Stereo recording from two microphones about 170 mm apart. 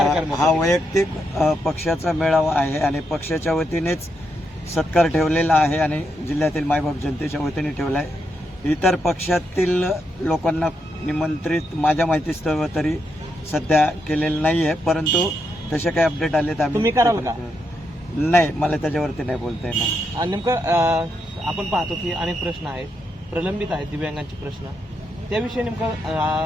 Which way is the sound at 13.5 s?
Centre (ahead or behind).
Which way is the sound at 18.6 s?
Centre (ahead or behind).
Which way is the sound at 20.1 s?
25° right (ahead or behind).